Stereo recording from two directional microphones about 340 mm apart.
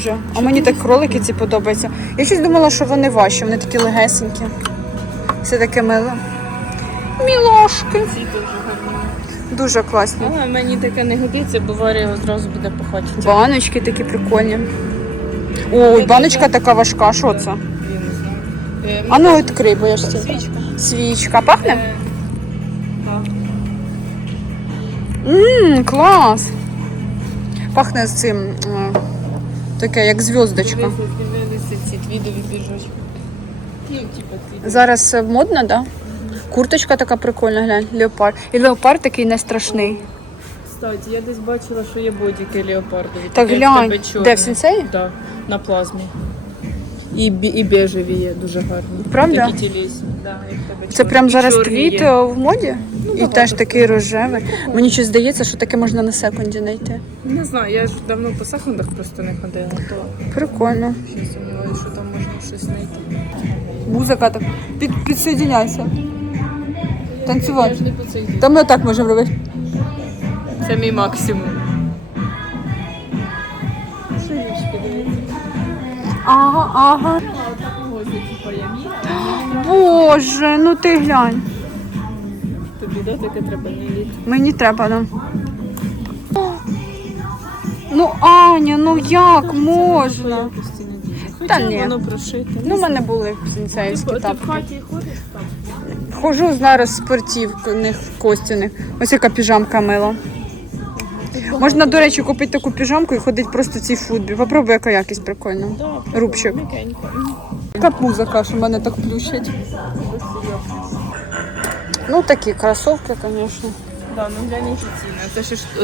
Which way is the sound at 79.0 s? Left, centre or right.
Centre.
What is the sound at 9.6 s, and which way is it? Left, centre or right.
Speech, centre.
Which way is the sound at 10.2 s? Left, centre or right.
Right.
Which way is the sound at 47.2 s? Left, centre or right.
Centre.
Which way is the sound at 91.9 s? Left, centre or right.
Centre.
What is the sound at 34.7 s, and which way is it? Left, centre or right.
Speech, centre.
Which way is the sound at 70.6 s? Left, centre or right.
Centre.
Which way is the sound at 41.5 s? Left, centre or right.
Centre.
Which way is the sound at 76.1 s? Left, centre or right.
Centre.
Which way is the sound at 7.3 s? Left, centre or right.
Centre.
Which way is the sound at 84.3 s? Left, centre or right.
Centre.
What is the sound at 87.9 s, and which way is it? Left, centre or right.
Speech, centre.